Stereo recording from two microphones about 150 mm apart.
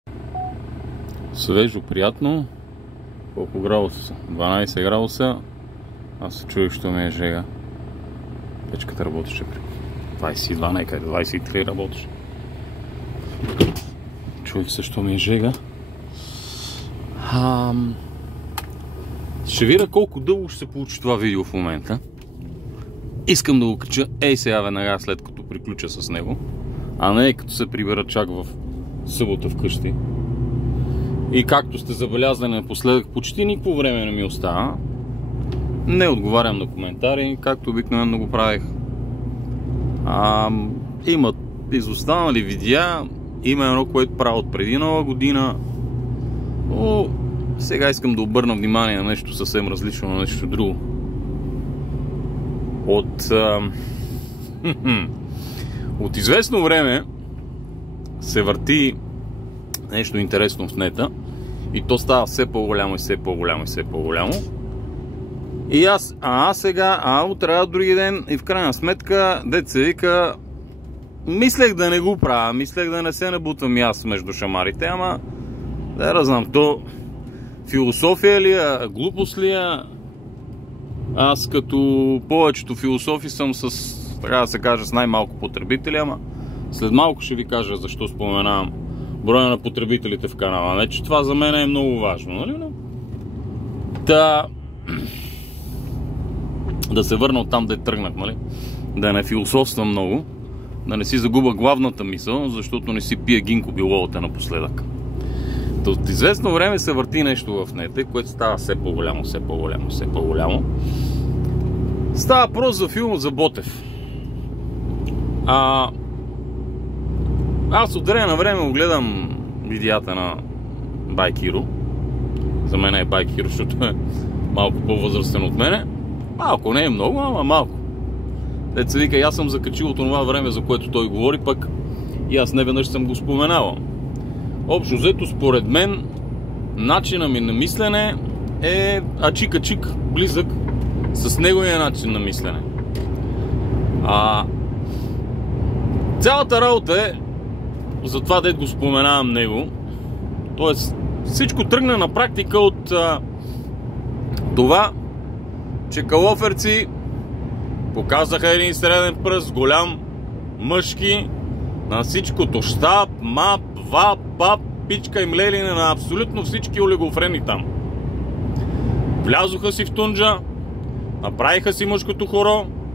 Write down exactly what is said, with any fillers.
Свежо, приятно. Колко градуса са? дванайсет градуса. Аз се чуя, що ме е жега. Печката работеше при двайсет и два, некъде двайсет и три работеше. Чуих се, що ме е жега. Ам... Ще видя колко дълго ще се получи това видео в момента. Искам да го кача ей сега веднага след като приключа с него, а не като се прибера чак в събота вкъщи. И както сте забелязали напоследък, почти никакво време не ми остава. Не отговарям на коментари, както обикновено го правих. А, има изостанали видеа, има едно, което правя от преди нова година. Но сега искам да обърна внимание на нещо съвсем различно, на нещо друго. От, а, от известно време се върти нещо интересно в нета и то става все по-голямо и все по-голямо и все по-голямо. И аз, а сега, а утре, а други ден и в крайна сметка, дет се вика, мислех да не го правя, мислех да не се набутвам и аз между шамарите, ама да я знам, то философия ли е, глупост ли е? Аз като повечето философи съм с, така да се каже, с най-малко потребители, ама след малко ще ви кажа защо споменавам броя на потребителите в канала. Не, че това за мен е много важно, нали? Та... Да се върна от там, да тръгнах, нали? Да не философствам много, да не си загуба главната мисъл, защото не си пия гинко биловата напоследък. От известно време се върти нещо в нета, което става все по-голямо, все по-голямо, все по-голямо. Става въпрос за филма за Ботев. А... Аз от време на време огледам видеята на Bike Hero. За мен е Bike Hero, защото е малко по-възрастен от мене. Малко, не е много, ама малко. Дето се вика, аз съм закачил от това време, за което той говори, пък и аз не веднъж съм го споменавал. Общо взето, според мен, начина ми на мислене е ачик-ачик близък с неговия начин на мислене. А... Цялата работа е за това, дето го споменавам него. Тоест, всичко тръгна на практика от а, това, че калоферци показаха един среден пръст, голям, мъжки, на всичкото щаб, мап, вап, пап, пичка и млелине на абсолютно всички олигофрени там. Влязоха си в Тунджа, направиха си мъжкото хоро,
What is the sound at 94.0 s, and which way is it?
Speech, 35° left (ahead or behind).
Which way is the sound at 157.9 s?
25° left (ahead or behind).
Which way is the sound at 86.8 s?
40° left (ahead or behind).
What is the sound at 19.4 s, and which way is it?
Speech, 60° right (ahead or behind).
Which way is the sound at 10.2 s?
30° left (ahead or behind).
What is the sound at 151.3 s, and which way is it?
Speech, 25° left (ahead or behind).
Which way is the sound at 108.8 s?
35° left (ahead or behind).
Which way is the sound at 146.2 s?
30° left (ahead or behind).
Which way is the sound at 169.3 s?
30° left (ahead or behind).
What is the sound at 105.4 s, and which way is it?
Vehicle, 30° left (ahead or behind).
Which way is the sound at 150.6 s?
45° left (ahead or behind).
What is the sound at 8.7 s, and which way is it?
Speech, 15° right (ahead or behind).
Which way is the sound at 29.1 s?
55° left (ahead or behind).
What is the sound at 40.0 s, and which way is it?
A man's voice, 20° left (ahead or behind).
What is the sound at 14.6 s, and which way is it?
Speech, 45° left (ahead or behind).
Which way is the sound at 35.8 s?
15° left (ahead or behind).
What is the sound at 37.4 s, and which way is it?
Speech, 25° left (ahead or behind).